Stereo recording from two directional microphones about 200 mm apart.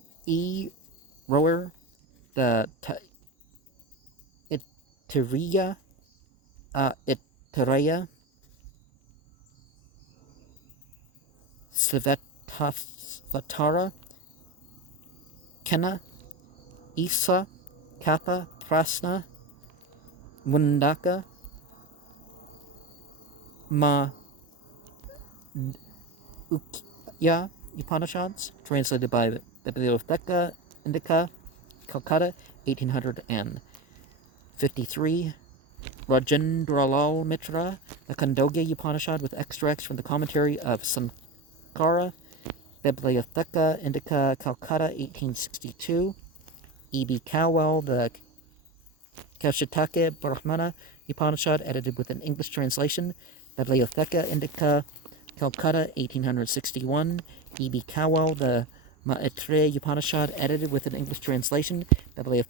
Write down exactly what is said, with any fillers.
E-roller, the Eteria, uh, Eteria, Svetara, Kenna, Isa, Kappa, Prasna, Mundaka, Ma, Ukya Upanishads, translated by the Bibliotheca Indica, Calcutta, eighteen fifty-three. Rajendralal Mitra, the Khandogya Upanishad with extracts from the commentary of Sankara, Bibliotheca Indica, Calcutta, eighteen sixty-two. E B Cowell, the Kaushitake Brahmana Upanishad, edited with an English translation, Bibliotheca Indica, Calcutta, eighteen sixty-one. E B Cowell, the Maitreya Upanishad, edited with an English translation, Bibliotheca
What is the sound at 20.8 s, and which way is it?
Speech, 40° left (ahead or behind).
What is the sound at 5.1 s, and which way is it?
Speech, 40° left (ahead or behind).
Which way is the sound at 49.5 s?
45° left (ahead or behind).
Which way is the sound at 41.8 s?
45° left (ahead or behind).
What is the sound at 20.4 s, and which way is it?
Speech, 50° left (ahead or behind).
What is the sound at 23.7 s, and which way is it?
Speech, 40° left (ahead or behind).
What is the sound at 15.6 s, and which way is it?
Speech, 40° left (ahead or behind).